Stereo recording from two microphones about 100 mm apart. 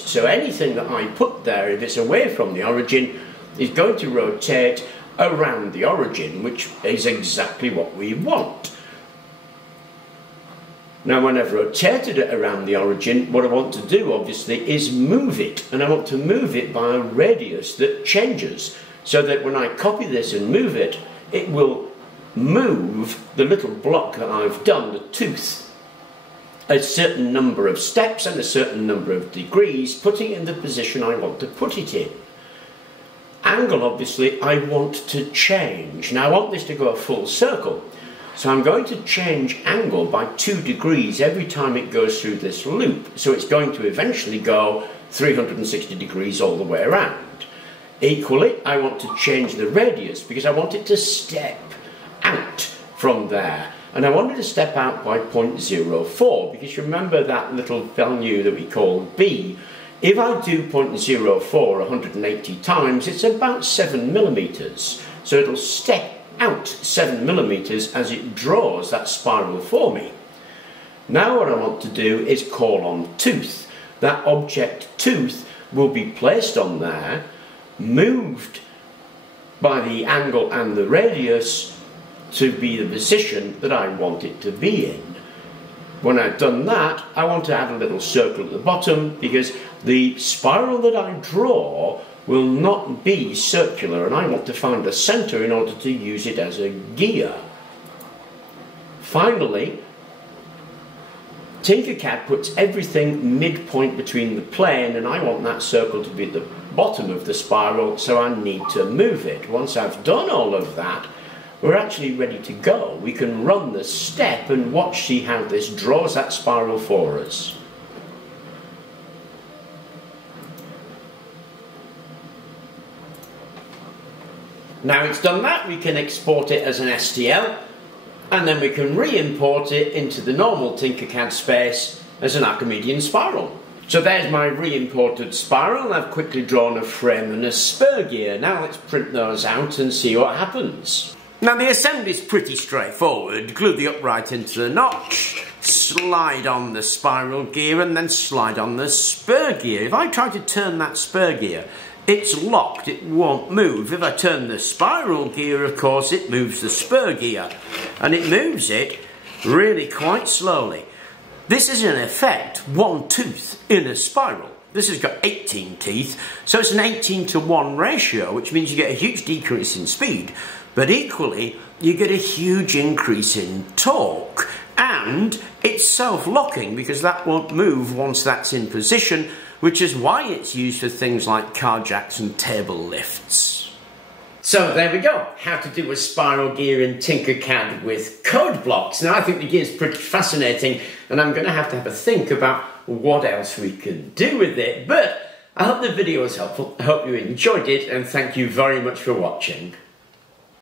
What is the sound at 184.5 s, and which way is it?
Speech, 5° right (ahead or behind).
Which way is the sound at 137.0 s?
35° right (ahead or behind).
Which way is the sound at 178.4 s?
25° right (ahead or behind).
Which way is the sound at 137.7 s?
50° right (ahead or behind).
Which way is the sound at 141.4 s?
25° right (ahead or behind).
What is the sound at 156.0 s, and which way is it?
Speech, 20° right (ahead or behind).